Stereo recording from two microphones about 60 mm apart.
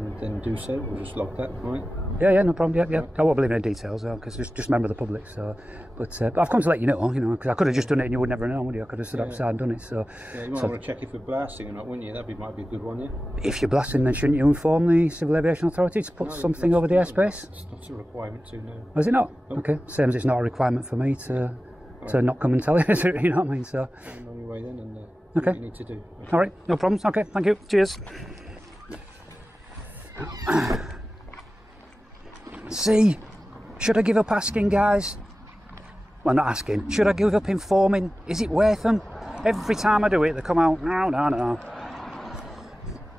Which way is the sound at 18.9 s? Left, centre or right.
Right.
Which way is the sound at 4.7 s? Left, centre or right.
Right.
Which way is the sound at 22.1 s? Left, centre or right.
Right.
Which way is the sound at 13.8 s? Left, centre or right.
Right.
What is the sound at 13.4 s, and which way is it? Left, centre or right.
Speech, centre.